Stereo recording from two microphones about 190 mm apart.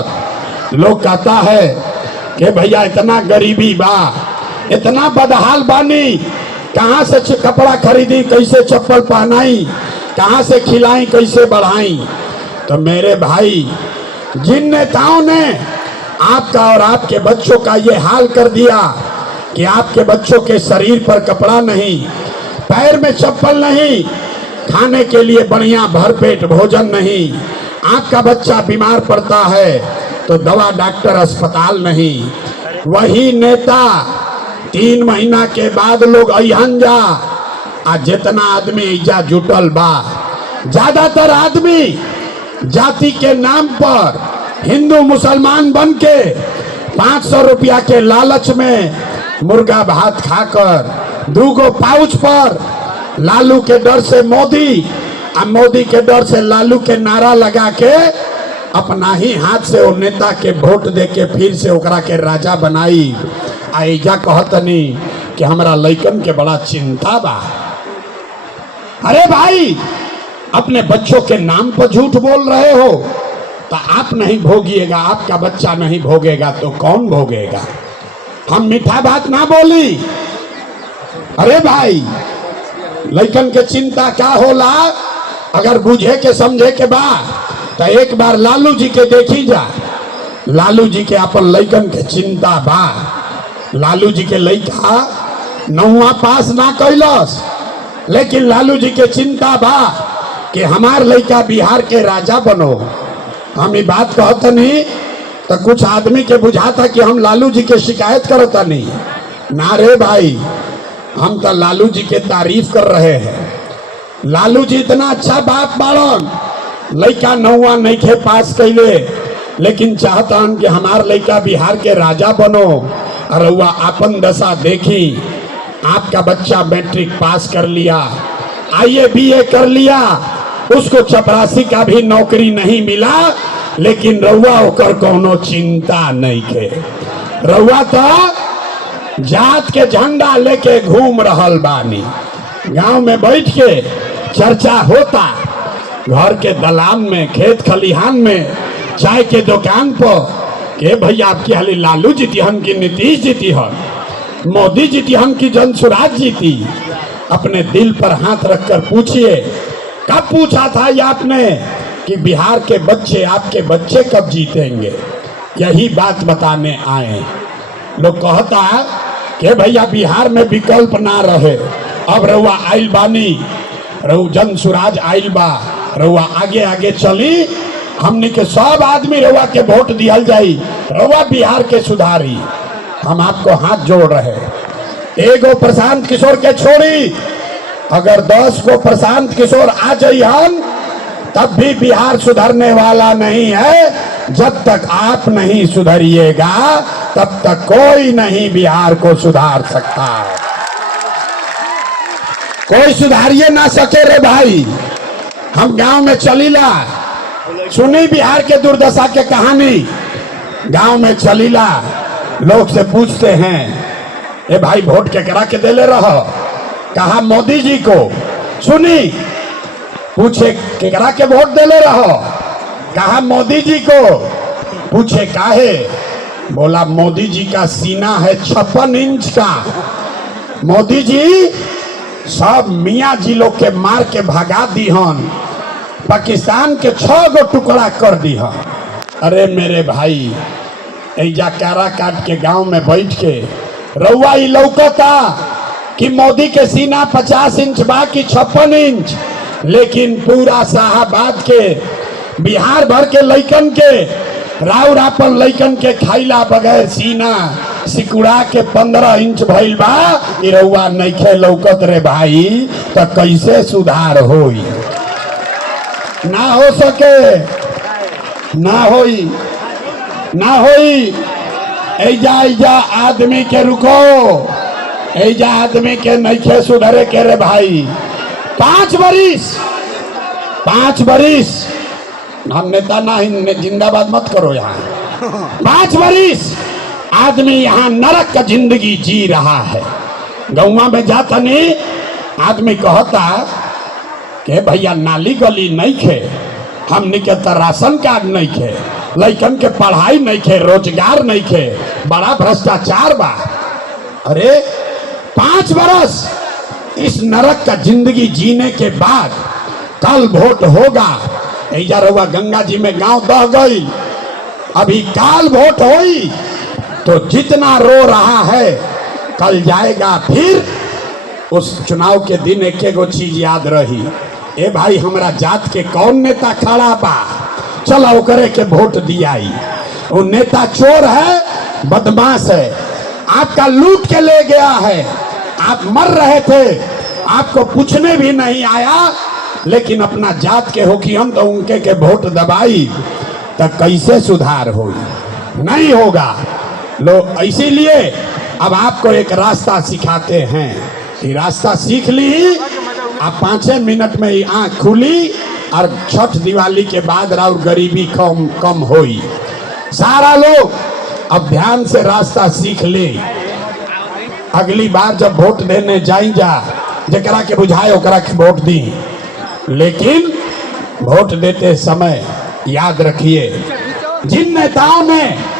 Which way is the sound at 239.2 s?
40° right (ahead or behind).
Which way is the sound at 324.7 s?
30° right (ahead or behind).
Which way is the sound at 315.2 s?
30° right (ahead or behind).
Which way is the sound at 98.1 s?
25° right (ahead or behind).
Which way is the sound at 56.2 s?
25° right (ahead or behind).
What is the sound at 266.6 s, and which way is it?
A man's voice, 20° right (ahead or behind).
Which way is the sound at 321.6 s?
30° right (ahead or behind).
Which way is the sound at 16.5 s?
25° right (ahead or behind).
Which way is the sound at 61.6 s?
25° right (ahead or behind).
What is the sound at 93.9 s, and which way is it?
A man's voice, 25° right (ahead or behind).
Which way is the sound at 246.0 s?
40° right (ahead or behind).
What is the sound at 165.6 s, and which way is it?
A man's voice, 35° right (ahead or behind).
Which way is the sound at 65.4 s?
35° right (ahead or behind).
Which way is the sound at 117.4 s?
30° right (ahead or behind).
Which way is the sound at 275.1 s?
45° right (ahead or behind).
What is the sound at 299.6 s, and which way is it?
A man's voice, 35° right (ahead or behind).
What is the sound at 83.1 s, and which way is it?
A man's voice, 30° right (ahead or behind).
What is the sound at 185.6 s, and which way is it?
A man's voice, 30° right (ahead or behind).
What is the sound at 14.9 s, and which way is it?
Speech, 25° right (ahead or behind).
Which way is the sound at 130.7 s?
15° right (ahead or behind).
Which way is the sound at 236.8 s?
20° right (ahead or behind).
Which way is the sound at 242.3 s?
40° right (ahead or behind).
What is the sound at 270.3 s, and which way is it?
Music, 35° right (ahead or behind).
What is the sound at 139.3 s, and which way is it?
A man's voice, 35° right (ahead or behind).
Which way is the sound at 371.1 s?
20° right (ahead or behind).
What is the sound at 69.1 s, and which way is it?
A man's voice, 30° right (ahead or behind).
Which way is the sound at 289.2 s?
40° right (ahead or behind).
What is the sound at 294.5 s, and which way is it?
A man's voice, 35° right (ahead or behind).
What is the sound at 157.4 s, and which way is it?
A man's voice, 35° right (ahead or behind).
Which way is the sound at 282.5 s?
45° right (ahead or behind).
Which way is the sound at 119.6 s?
35° right (ahead or behind).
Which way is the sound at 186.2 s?
15° right (ahead or behind).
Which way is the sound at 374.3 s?
25° right (ahead or behind).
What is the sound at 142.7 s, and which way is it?
A man's voice, 35° right (ahead or behind).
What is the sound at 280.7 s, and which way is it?
Music, 40° right (ahead or behind).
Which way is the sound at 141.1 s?
35° right (ahead or behind).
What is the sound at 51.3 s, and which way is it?
A man's voice, 25° right (ahead or behind).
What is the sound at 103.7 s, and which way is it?
A man's voice, 25° right (ahead or behind).